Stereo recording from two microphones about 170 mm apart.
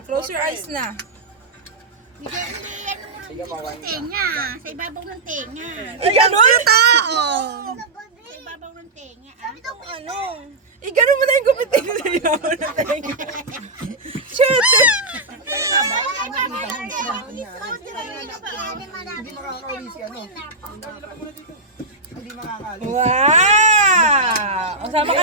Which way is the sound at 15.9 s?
45° right (ahead or behind).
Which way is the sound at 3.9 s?
60° right (ahead or behind).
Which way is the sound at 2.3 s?
45° right (ahead or behind).